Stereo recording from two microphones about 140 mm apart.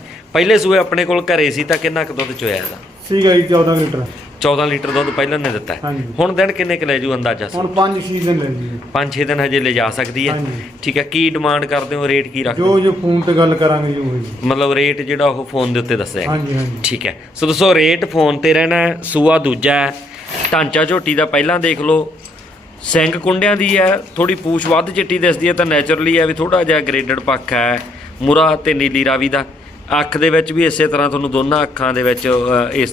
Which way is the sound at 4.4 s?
Centre (ahead or behind).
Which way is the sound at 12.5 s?
30° right (ahead or behind).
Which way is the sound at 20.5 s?
10° left (ahead or behind).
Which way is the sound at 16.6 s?
5° right (ahead or behind).